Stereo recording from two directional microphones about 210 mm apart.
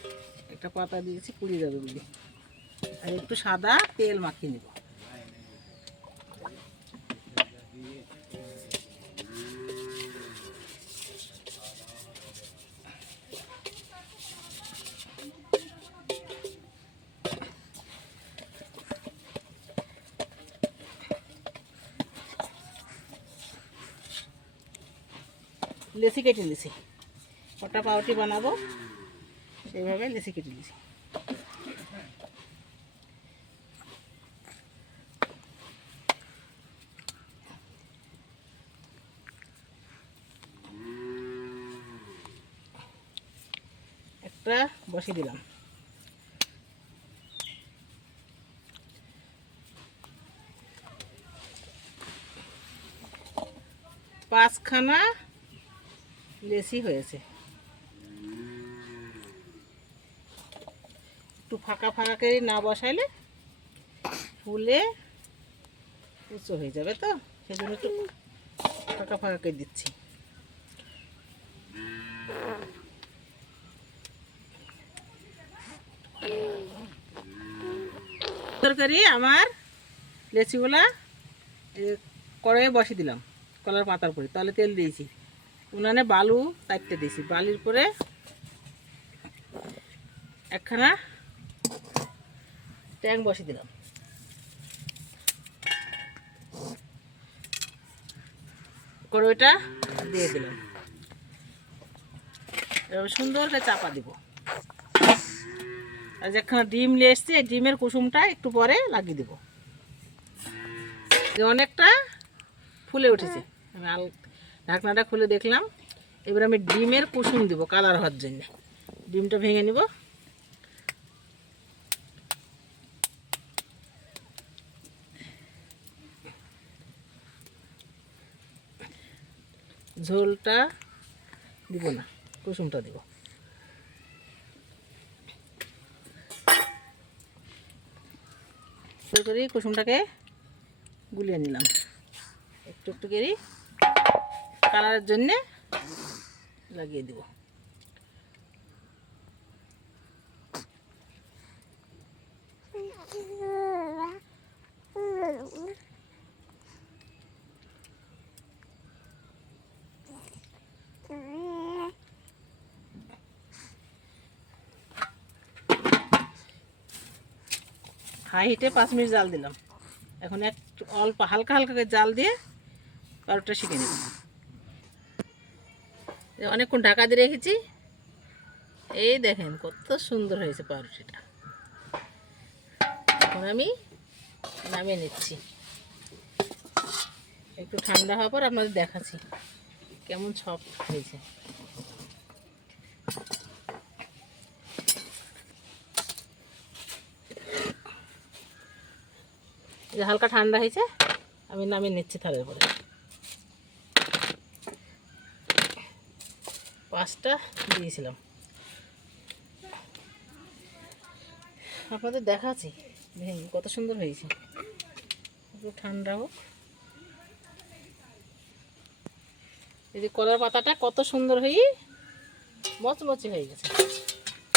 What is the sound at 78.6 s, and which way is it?
Speech, 60° right (ahead or behind).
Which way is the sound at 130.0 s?
55° right (ahead or behind).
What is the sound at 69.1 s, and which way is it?
Speech, 45° right (ahead or behind).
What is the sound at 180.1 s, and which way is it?
Speech, 70° right (ahead or behind).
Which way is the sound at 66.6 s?
40° right (ahead or behind).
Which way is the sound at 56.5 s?
40° right (ahead or behind).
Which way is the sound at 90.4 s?
60° right (ahead or behind).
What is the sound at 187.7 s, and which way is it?
Speech, 45° right (ahead or behind).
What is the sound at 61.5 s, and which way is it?
Speech, 40° right (ahead or behind).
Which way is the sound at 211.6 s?
50° right (ahead or behind).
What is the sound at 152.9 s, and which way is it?
Babbling, centre (ahead or behind).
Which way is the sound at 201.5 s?
25° right (ahead or behind).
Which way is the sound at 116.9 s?
65° right (ahead or behind).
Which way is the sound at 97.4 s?
55° right (ahead or behind).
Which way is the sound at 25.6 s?
30° right (ahead or behind).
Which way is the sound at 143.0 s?
40° right (ahead or behind).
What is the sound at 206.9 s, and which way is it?
Speech, 40° right (ahead or behind).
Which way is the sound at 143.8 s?
25° right (ahead or behind).